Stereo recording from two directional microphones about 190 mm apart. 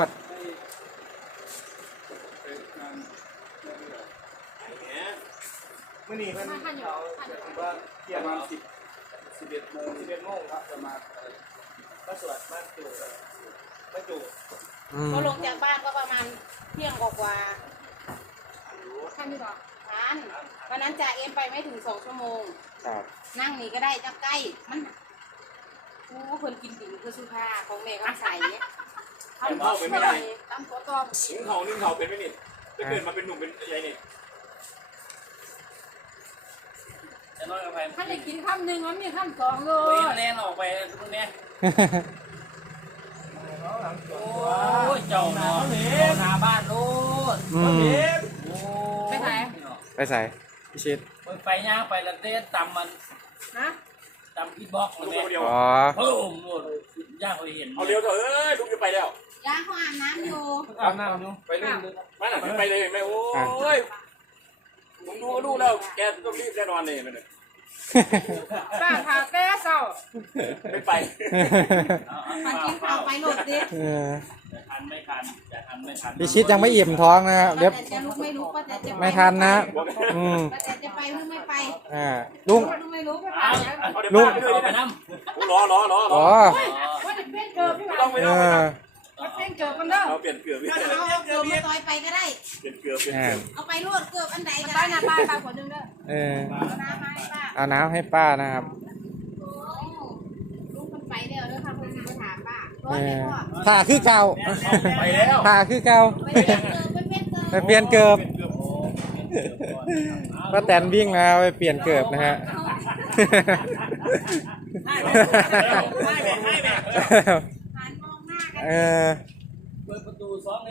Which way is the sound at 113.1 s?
5° left (ahead or behind).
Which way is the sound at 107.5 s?
10° right (ahead or behind).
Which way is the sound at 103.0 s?
25° right (ahead or behind).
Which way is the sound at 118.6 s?
10° left (ahead or behind).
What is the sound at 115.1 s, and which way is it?
Speech, 10° left (ahead or behind).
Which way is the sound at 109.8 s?
5° left (ahead or behind).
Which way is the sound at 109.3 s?
10° right (ahead or behind).